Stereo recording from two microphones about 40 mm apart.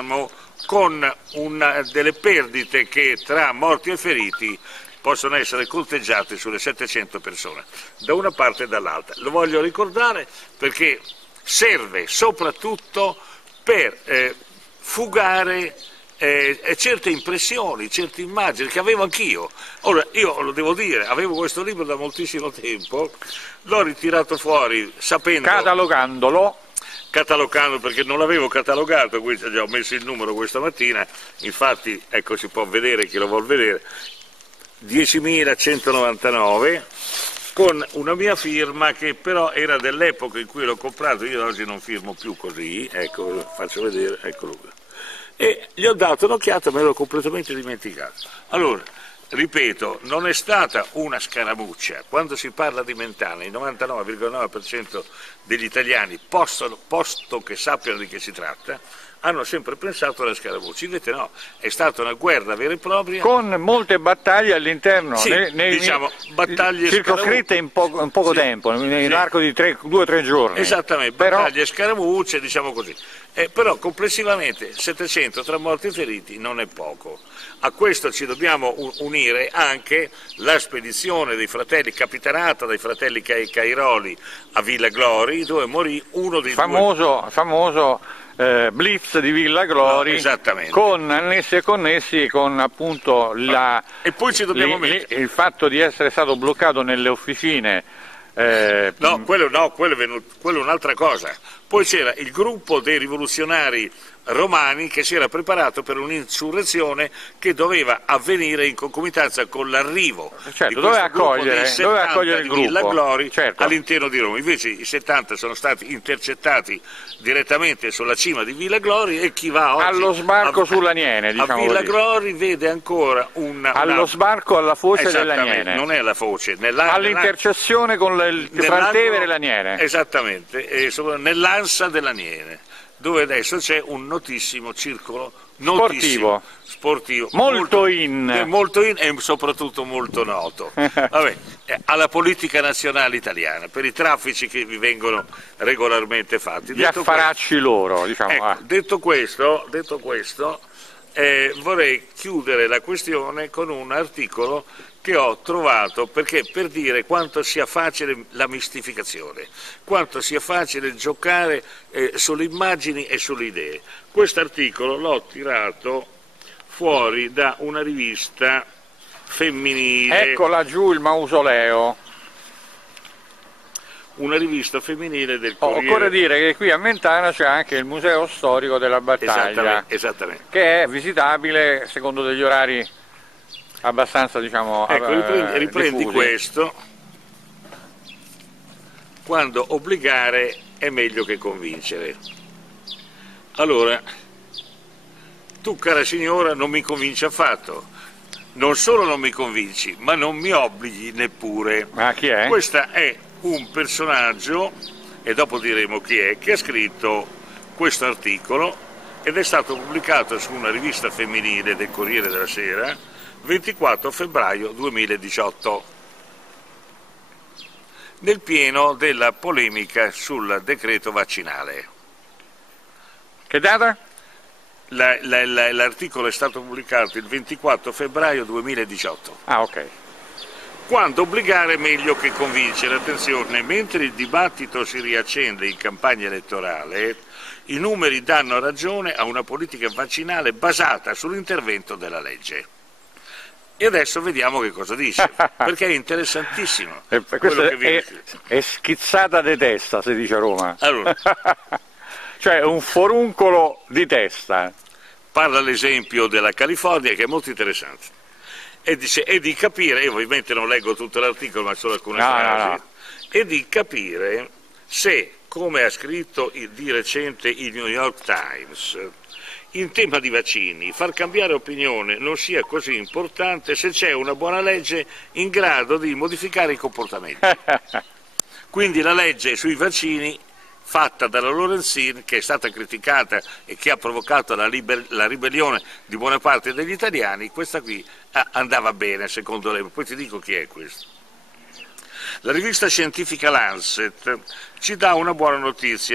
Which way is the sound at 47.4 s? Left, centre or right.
Centre.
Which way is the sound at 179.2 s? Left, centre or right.
Right.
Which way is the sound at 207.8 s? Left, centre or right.
Centre.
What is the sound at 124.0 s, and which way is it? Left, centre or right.
A man's voice, left.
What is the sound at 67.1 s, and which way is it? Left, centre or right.
A man's voice, left.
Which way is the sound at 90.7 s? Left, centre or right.
Left.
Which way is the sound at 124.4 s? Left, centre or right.
Left.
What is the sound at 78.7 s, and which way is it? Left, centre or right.
Speech, centre.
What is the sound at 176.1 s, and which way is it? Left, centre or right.
A man's voice, centre.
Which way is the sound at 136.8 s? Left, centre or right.
Centre.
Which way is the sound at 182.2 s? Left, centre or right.
Centre.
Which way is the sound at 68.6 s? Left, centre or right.
Left.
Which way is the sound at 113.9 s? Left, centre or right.
Centre.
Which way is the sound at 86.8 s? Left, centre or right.
Left.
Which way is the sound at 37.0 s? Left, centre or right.
Centre.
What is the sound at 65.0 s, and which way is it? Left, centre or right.
Speech, centre.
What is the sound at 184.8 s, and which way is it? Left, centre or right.
Speech, centre.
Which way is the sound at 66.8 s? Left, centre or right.
Left.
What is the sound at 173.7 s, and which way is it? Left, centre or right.
Speech, right.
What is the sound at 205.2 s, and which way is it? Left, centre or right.
A man's voice, centre.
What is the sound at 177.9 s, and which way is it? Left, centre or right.
Speech, centre.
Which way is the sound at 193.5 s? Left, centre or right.
Left.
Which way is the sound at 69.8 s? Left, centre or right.
Left.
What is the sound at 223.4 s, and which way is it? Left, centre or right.
A man's voice, centre.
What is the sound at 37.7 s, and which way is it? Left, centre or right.
Speech, centre.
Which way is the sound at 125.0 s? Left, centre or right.
Left.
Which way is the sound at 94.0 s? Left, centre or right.
Centre.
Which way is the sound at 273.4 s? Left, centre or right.
Centre.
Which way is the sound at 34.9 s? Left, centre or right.
Left.